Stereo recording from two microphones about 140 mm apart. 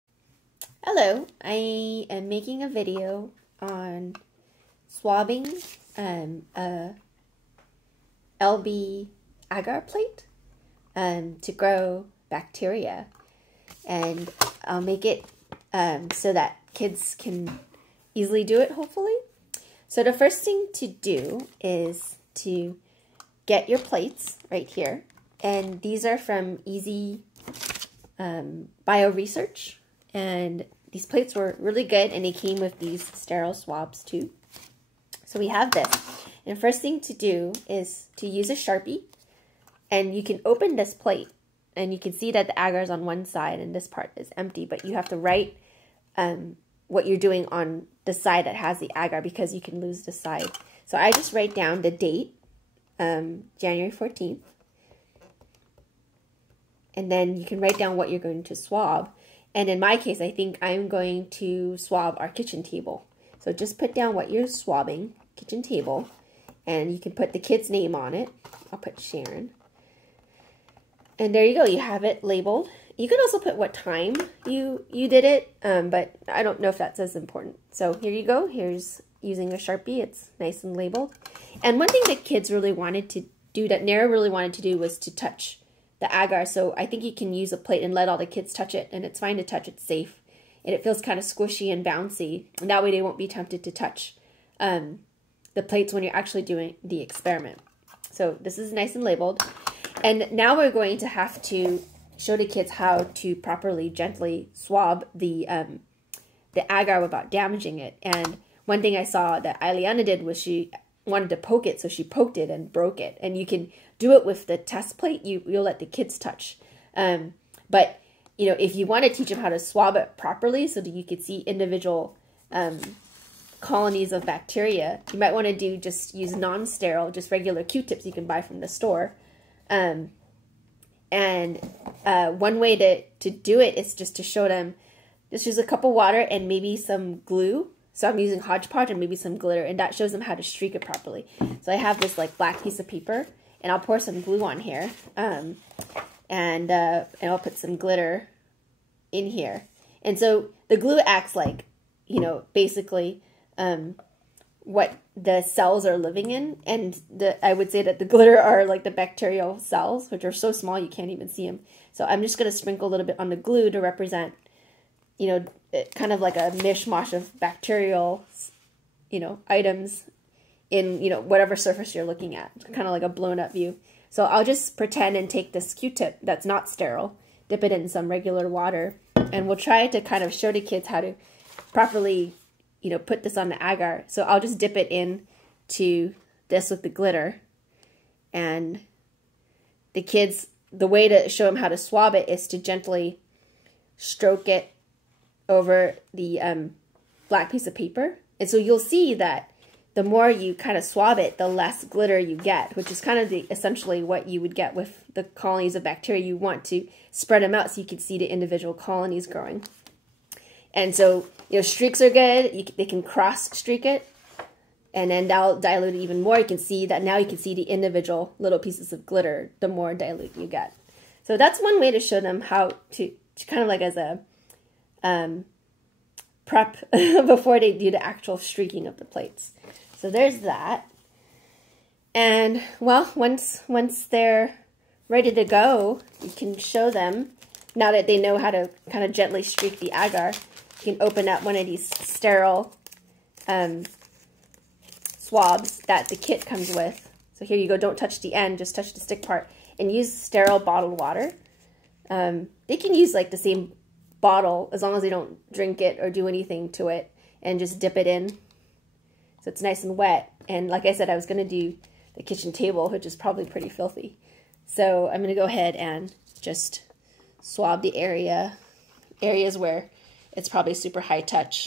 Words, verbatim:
Hello, I am making a video on swabbing um, a L B agar plate um, to grow bacteria, and I'll make it um, so that kids can easily do it, hopefully. So the first thing to do is to get your plates right here, and these are from Easy um, Bio Research. And these plates were really good, and they came with these sterile swabs too. So we have this. And the first thing to do is to use a Sharpie, and you can open this plate, and you can see that the agar is on one side and this part is empty, but you have to write um, what you're doing on the side that has the agar, because you can lose the side. So I just write down the date, um, January fourteenth, and then you can write down what you're going to swab. And in my case, I think I'm going to swab our kitchen table. So just put down what you're swabbing, kitchen table, and you can put the kid's name on it. I'll put Sharon. And there you go, you have it labeled. You can also put what time you, you did it, um, but I don't know if that's as important. So here you go, here's using a Sharpie, it's nice and labeled. And one thing that kids really wanted to do, that Nara really wanted to do, was to touch the agar. So I think you can use a plate and let all the kids touch it, and it's fine to touch, it's safe. And it feels kind of squishy and bouncy, and that way they won't be tempted to touch um, the plates when you're actually doing the experiment. So this is nice and labeled. And now we're going to have to show the kids how to properly, gently swab the, um, the agar without damaging it. And one thing I saw that Ileana did was she wanted to poke it, so she poked it and broke it. And you can do it with the test plate. You, you'll let the kids touch. Um, but, you know, if you want to teach them how to swab it properly so that you could see individual um, colonies of bacteria, you might want to do just use non-sterile, just regular Q-tips you can buy from the store. Um, and uh, one way to, to do it is just to show them, just use a cup of water and maybe some glue. So I'm using Hodge Podge and maybe some glitter, and that shows them how to streak it properly. So I have this like black piece of paper, and I'll pour some glue on here, um, and, uh, and I'll put some glitter in here. And so the glue acts like, you know, basically um, what the cells are living in. And the, I would say that the glitter are like the bacterial cells, which are so small you can't even see them. So I'm just going to sprinkle a little bit on the glue to represent, you know, kind of like a mishmash of bacterial, you know, items in, you know, whatever surface you're looking at, kind of like a blown up view. So I'll just pretend and take this Q-tip that's not sterile, dip it in some regular water, and we'll try to kind of show the kids how to properly, you know, put this on the agar. So I'll just dip it in to this with the glitter, and the kids, the way to show them how to swab it is to gently stroke it over the um, black piece of paper. And so you'll see that the more you kind of swab it, the less glitter you get, which is kind of the essentially what you would get with the colonies of bacteria. You want to spread them out so you can see the individual colonies growing. And so, you know, streaks are good. You, they can cross streak it, and then that'll dilute it even more. You can see that now you can see the individual little pieces of glitter the more dilute you get. So that's one way to show them how to, to kind of like as a um, prep before they do the actual streaking of the plates. So there's that. And well, once once they're ready to go, you can show them, now that they know how to kind of gently streak the agar, you can open up one of these sterile um, swabs that the kit comes with. So here you go, don't touch the end, just touch the stick part, and use sterile bottled water. Um, they can use like the same bottle as long as they don't drink it or do anything to it, and just dip it in so it's nice and wet. And like I said, I was going to do the kitchen table, which is probably pretty filthy. So I'm going to go ahead and just swab the area, areas where it's probably super high touch.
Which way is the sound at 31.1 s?
10° right (ahead or behind).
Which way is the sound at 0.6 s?
10° right (ahead or behind).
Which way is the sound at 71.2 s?
15° right (ahead or behind).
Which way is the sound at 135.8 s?
15° right (ahead or behind).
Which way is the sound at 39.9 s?
15° right (ahead or behind).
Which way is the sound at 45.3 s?
15° right (ahead or behind).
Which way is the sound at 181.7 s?
10° right (ahead or behind).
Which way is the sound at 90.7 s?
15° right (ahead or behind).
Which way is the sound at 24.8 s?
10° right (ahead or behind).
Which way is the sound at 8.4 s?
15° right (ahead or behind).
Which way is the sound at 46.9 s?
15° right (ahead or behind).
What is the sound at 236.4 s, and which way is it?
Speech, 15° right (ahead or behind).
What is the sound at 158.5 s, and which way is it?
Speech, 10° right (ahead or behind).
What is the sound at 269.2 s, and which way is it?
Speech, 30° right (ahead or behind).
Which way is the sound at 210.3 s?
15° right (ahead or behind).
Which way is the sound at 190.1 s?
20° right (ahead or behind).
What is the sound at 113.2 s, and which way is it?
Speech, 15° right (ahead or behind).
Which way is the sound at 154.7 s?
15° right (ahead or behind).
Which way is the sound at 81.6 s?
10° right (ahead or behind).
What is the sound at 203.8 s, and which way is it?
A woman's voice, 15° right (ahead or behind).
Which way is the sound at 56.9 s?
20° right (ahead or behind).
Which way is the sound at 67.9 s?
15° right (ahead or behind).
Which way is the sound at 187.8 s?
15° right (ahead or behind).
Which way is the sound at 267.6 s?
20° right (ahead or behind).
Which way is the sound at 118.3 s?
15° right (ahead or behind).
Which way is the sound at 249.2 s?
10° right (ahead or behind).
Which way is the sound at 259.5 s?
15° right (ahead or behind).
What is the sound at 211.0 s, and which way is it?
A woman's voice, 15° right (ahead or behind).